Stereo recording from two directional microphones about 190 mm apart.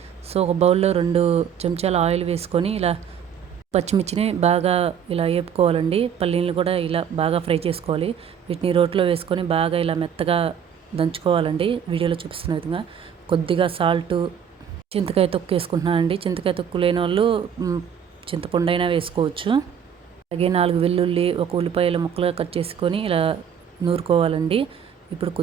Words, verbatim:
So ఒక బౌల్లో రెండు చెంచాల ఆయిల్ వేసుకొని ఇలా పచ్చిమిర్చిని బాగా ఇలా వేపుకోవాలండి. పల్లీలను కూడా ఇలా బాగా ఫ్రై చేసుకోవాలి. వీటిని రోట్లో వేసుకొని బాగా ఇలా మెత్తగా దంచుకోవాలండి. వీడియోలో చూపిస్తున్న విధంగా కొద్దిగా సాల్టు, చింతకాయ తొక్కు వేసుకుంటున్నానండి. చింతకాయ తొక్కు లేని వాళ్ళు చింతపండు అయినా వేసుకోవచ్చు. అలాగే నాలుగు వెల్లుల్లి, ఒక ఉల్లిపాయల ముక్కలుగా కట్ చేసుకొని ఇలా నూరుకోవాలండి. ఇప్పుడు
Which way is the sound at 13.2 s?
30° right (ahead or behind).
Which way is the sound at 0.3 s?
35° right (ahead or behind).